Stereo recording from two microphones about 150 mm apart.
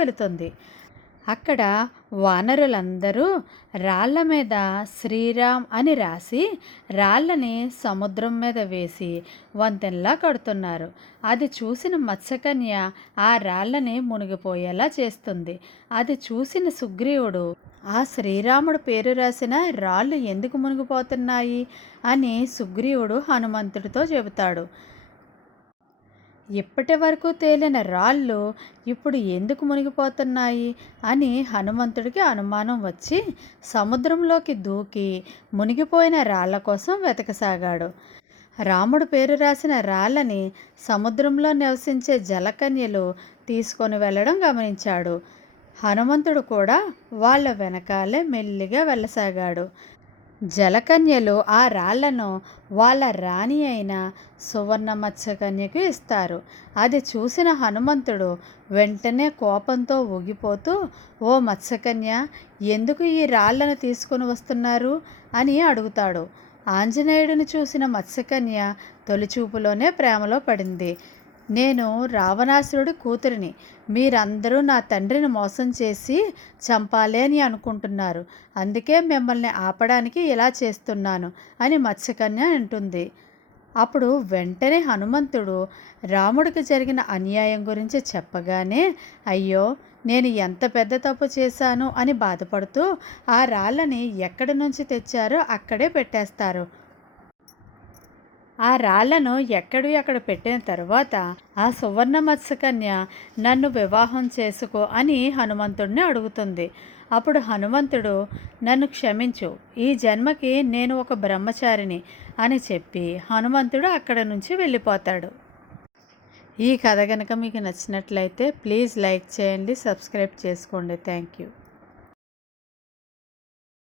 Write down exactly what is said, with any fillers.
వెళుతుంది. అక్కడ వానరులందరూ రాళ్ల మీద శ్రీరామ్ అని రాసి రాళ్ళని సముద్రం మీద వేసి వంతెనలా కడుతున్నారు. అది చూసిన మత్స్యకన్య ఆ రాళ్ళని మునిగిపోయేలా చేస్తుంది. అది చూసిన సుగ్రీవుడు ఆ శ్రీరాముడు పేరు రాసిన రాళ్ళు ఎందుకు మునిగిపోతున్నాయి అని సుగ్రీవుడు హనుమంతుడితో చెబుతాడు. ఇప్పటి వరకు తేలిన రాళ్ళు ఇప్పుడు ఎందుకు మునిగిపోతున్నాయి అని హనుమంతుడికి అనుమానం వచ్చి సముద్రంలోకి దూకి మునిగిపోయిన రాళ్ల కోసం వెతకసాగాడు. రాముడు పేరు రాసిన రాళ్ళని సముద్రంలో నివసించే జలకన్యలు తీసుకొని వెళ్ళడం గమనించాడు. హనుమంతుడు కూడా వాళ్ళ వెనకాలే మెల్లిగా వెళ్ళసాగాడు. జలకన్యలు ఆ రాళ్లను వాళ్ళ రాణి అయిన సువర్ణ మత్స్యకన్యకు ఇస్తారు. అది చూసిన హనుమంతుడు వెంటనే కోపంతో ఊగిపోతూ, ఓ మత్స్యకన్య, ఎందుకు ఈ రాళ్లను తీసుకుని వస్తున్నారు అని అడుగుతాడు. ఆంజనేయుడిని చూసిన మత్స్యకన్య తొలిచూపులోనే ప్రేమలో పడింది. నేను రావణాసురుడి కూతురిని. మీరందరూ నా తండ్రిని మోసం చేసి చంపాలి అని అనుకుంటున్నారు. అందుకే మిమ్మల్ని ఆపడానికి ఇలా చేస్తున్నాను అని మత్స్యకన్య అంటుంది. అప్పుడు వెంటనే హనుమంతుడు రాముడికి జరిగిన అన్యాయం గురించి చెప్పగానే, అయ్యో నేను ఎంత పెద్ద తప్పు చేశాను అని బాధపడుతూ ఆ రాళ్ళని ఎక్కడి నుంచి తెచ్చారో అక్కడే పెట్టేస్తారు. ఆ రాళ్లను ఎక్కడి అక్కడ పెట్టిన తర్వాత ఆ సువర్ణ మత్స్యకన్య నన్ను వివాహం చేసుకో అని హనుమంతుడిని అడుగుతుంది. అప్పుడు హనుమంతుడు, నన్ను క్షమించు, ఈ జన్మకి నేను ఒక బ్రహ్మచారిని అని చెప్పి హనుమంతుడు అక్కడ నుంచి వెళ్ళిపోతాడు. ఈ కథ కనుక మీకు నచ్చినట్లయితే ప్లీజ్ లైక్ చేయండి, సబ్స్క్రైబ్ చేసుకోండి. Thank you.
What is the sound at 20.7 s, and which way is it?
A woman's voice, 40° left (ahead or behind).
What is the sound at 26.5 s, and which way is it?
A woman's voice, 40° left (ahead or behind).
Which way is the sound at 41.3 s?
45° left (ahead or behind).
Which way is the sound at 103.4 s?
45° left (ahead or behind).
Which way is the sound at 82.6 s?
50° left (ahead or behind).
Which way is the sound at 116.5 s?
55° left (ahead or behind).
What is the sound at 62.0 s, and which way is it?
Speech, 50° left (ahead or behind).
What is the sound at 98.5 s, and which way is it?
A woman's voice, 40° left (ahead or behind).